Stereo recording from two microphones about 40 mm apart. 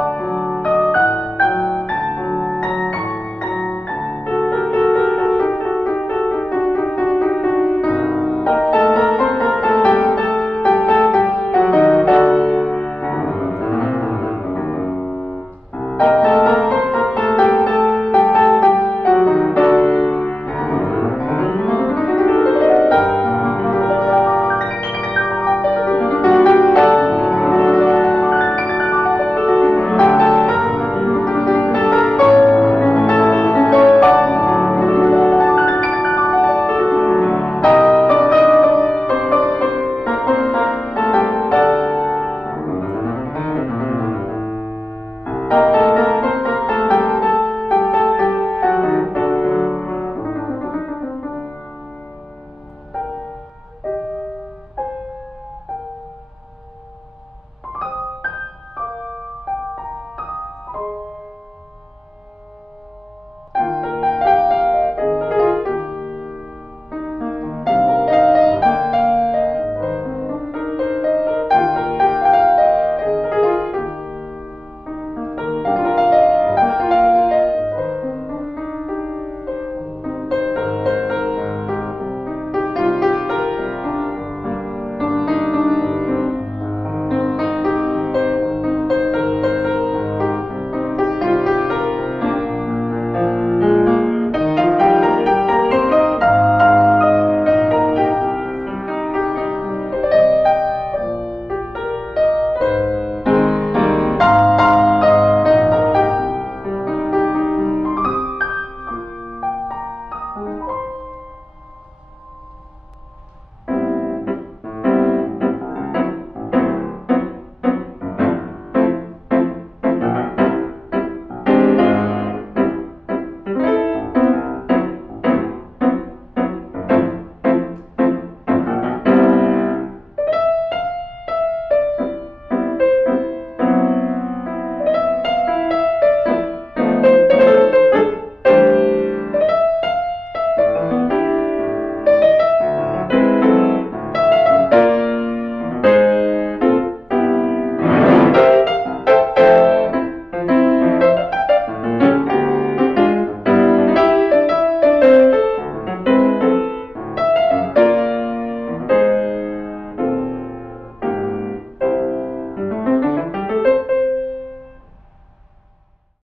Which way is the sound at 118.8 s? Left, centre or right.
Centre.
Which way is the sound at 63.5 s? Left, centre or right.
Centre.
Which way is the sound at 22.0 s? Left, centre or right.
Centre.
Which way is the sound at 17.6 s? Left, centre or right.
Left.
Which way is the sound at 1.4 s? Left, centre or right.
Left.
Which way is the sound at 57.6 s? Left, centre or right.
Centre.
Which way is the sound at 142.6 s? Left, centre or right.
Centre.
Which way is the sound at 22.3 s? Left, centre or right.
Left.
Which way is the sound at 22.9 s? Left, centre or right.
Centre.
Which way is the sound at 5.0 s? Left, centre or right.
Centre.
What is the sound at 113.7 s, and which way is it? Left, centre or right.
Music, centre.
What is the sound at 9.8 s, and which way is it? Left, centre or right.
Music, left.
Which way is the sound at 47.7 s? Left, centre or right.
Left.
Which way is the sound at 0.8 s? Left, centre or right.
Left.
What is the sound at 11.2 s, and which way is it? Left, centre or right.
Music, left.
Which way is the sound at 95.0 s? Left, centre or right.
Centre.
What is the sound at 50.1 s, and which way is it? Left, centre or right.
Music, centre.